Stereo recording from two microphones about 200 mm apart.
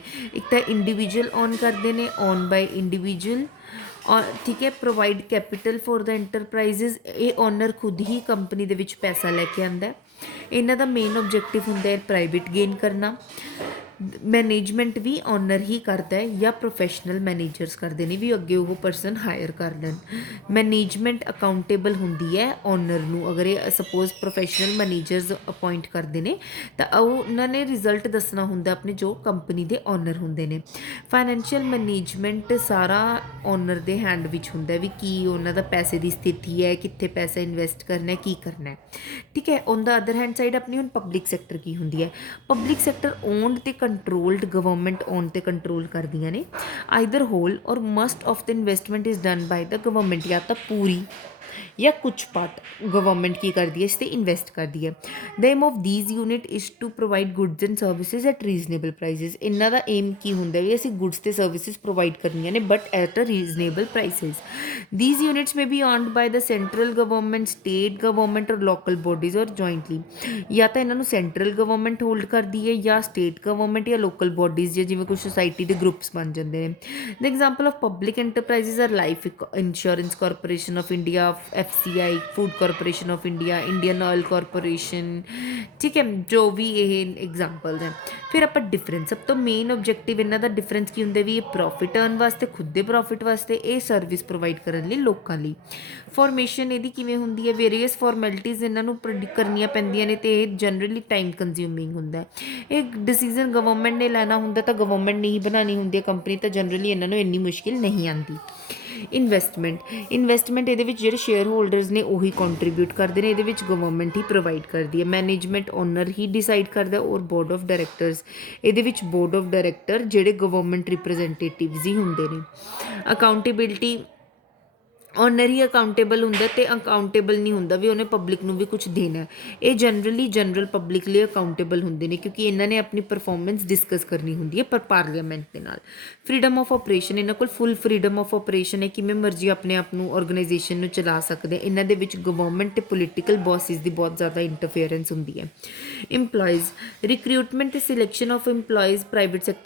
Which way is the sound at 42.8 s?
50° left (ahead or behind).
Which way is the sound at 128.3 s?
50° left (ahead or behind).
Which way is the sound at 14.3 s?
50° left (ahead or behind).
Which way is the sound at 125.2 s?
50° left (ahead or behind).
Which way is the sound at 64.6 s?
45° left (ahead or behind).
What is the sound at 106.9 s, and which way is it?
A woman's voice, 40° left (ahead or behind).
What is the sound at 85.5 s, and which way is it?
A woman's voice, 55° left (ahead or behind).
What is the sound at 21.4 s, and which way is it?
A woman's voice, 55° left (ahead or behind).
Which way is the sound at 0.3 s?
50° left (ahead or behind).